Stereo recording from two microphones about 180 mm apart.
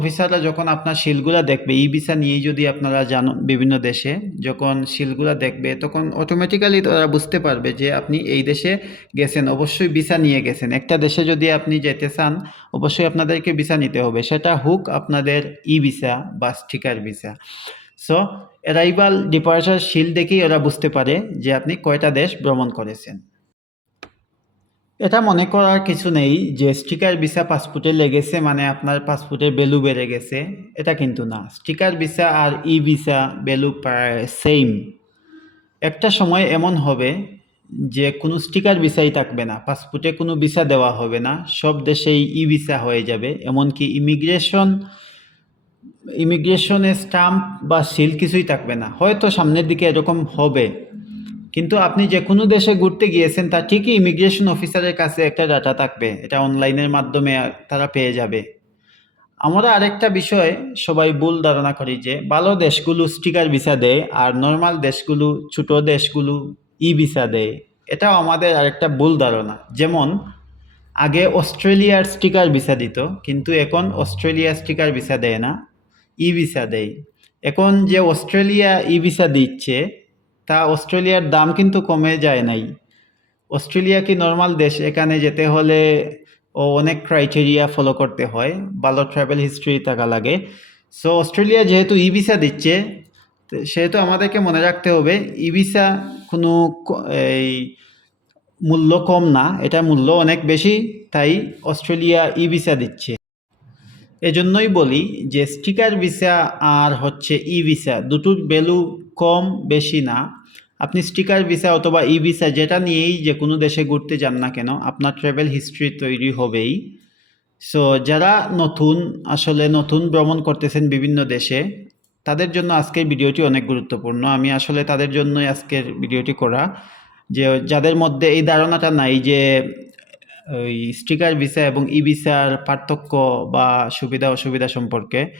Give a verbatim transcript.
অফিসাররা যখন আপনার শিলগুলা দেখবে, ই ভিসা নিয়েই যদি আপনারা যান বিভিন্ন দেশে, যখন শিলগুলা দেখবে তখন অটোমেটিক্যালি তারা বুঝতে পারবে যে আপনি এই দেশে গেছেন, অবশ্যই ভিসা নিয়ে গেছেন। একটা দেশে যদি আপনি যেতে চান অবশ্যই আপনাদেরকে ভিসা নিতে হবে, সেটা হোক আপনাদের ই ভিসা বা sticker visa. So arrival departure শিল দেখেই ওরা বুঝতে পারে যে আপনি কয়টা দেশ ভ্রমণ করেছেন। এটা মনে করার কিছু নেই যে স্টিকার ভিসা পাসপোর্টে লেগেছে মানে আপনার পাসপোর্টের ভ্যালু বেড়ে গেছে, এটা কিন্তু না। স্টিকার ভিসা আর ই ভিসা ভ্যালু প্রায় সেম। একটা সময় এমন হবে যে কোনো স্টিকার ভিসাই থাকবে না, পাসপোর্টে কোনো ভিসা দেওয়া হবে না, সব দেশেই ই ভিসা হয়ে যাবে। এমনকি ইমিগ্রেশন ইমিগ্রেশনে স্টাম্প বা সিল কিছুই থাকবে না। হয়তো সামনের দিকে এরকম হবে, কিন্তু আপনি যে কোনো দেশে ঘুরতে গিয়েছেন তার ঠিকই ইমিগ্রেশন অফিসারের কাছে একটা ডাটা থাকবে, এটা অনলাইনের মাধ্যমে তারা পেয়ে যাবে। আমরা আরেকটা বিষয় সবাই ভুল ধারণা করি যে ভালো দেশগুলো স্টিকার ভিসা দেয় আর নর্মাল দেশগুলো, ছোট দেশগুলো ই ভিসা দেয়। এটাও আমাদের আরেকটা ভুল ধারণা। যেমন আগে অস্ট্রেলিয়ার স্টিকার ভিসা দিত, কিন্তু এখন অস্ট্রেলিয়া স্টিকার ভিসা দেয় না, ই ভিসা দেয়। এখন যে অস্ট্রেলিয়া ই ভিসা দিচ্ছে তা অস্ট্রেলিয়ার দাম কিন্তু কমে যায় নাই। অস্ট্রেলিয়া কি নর্মাল দেশ, এখানে যেতে হলে ও অনেক ক্রাইটেরিয়া ফলো করতে হয়, ভালো ট্রাভেল হিস্ট্রি থাকা লাগে। সো অস্ট্রেলিয়া যেহেতু ই ভিসা দিচ্ছে সেহেতু আমাদেরকে মনে রাখতে হবে ই ভিসা কোনো এই মূল্য কম না, এটা মূল্য অনেক বেশি, তাই অস্ট্রেলিয়া ই ভিসা দিচ্ছে। এজন্যই বলি যে স্টিকার ভিসা আর হচ্ছে ই ভিসা দুটোর ভ্যালু কম বেশি না। আপনি স্টিকার ভিসা অথবা ই ভিসা যেটা নিয়েই যে কোনো দেশে ঘুরতে যান না কেন আপনার ট্রাভেল হিস্ট্রি তৈরি হবেই। সো যারা নতুন আসলে নতুন ভ্রমণ করতেছেন বিভিন্ন দেশে, তাদের জন্য আজকের ভিডিওটি অনেক গুরুত্বপূর্ণ। আমি আসলে তাদের জন্যই আজকের ভিডিওটি করা, যে যাদের মধ্যে এই ধারণাটা নাই যে ওই স্টিকার ভিসা এবং ই ভিসার পার্থক্য বা সুবিধা অসুবিধা সম্পর্কে।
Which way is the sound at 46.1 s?
25° left (ahead or behind).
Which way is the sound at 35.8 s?
40° left (ahead or behind).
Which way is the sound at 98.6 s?
45° left (ahead or behind).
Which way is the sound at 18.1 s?
50° left (ahead or behind).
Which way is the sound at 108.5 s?
45° left (ahead or behind).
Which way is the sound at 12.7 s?
30° left (ahead or behind).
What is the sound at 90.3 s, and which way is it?
Speech, 40° left (ahead or behind).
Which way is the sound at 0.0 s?
50° left (ahead or behind).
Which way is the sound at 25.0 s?
20° left (ahead or behind).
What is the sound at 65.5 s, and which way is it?
A man's voice, 30° left (ahead or behind).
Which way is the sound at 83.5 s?
45° left (ahead or behind).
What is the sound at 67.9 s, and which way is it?
A man's voice, 45° left (ahead or behind).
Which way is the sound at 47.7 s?
30° left (ahead or behind).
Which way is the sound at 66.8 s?
30° left (ahead or behind).